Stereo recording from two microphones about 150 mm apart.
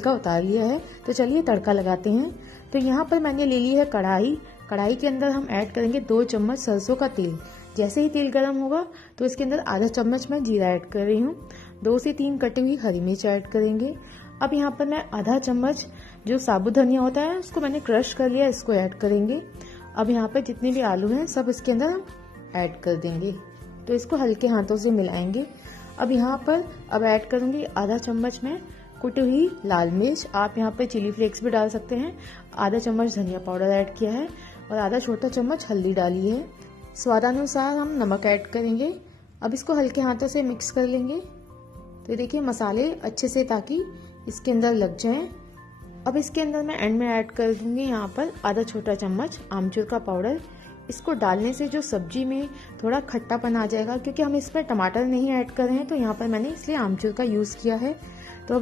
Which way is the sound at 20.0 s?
10° left (ahead or behind).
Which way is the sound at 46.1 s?
15° left (ahead or behind).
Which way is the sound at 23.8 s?
10° left (ahead or behind).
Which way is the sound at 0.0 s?
20° left (ahead or behind).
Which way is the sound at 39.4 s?
20° left (ahead or behind).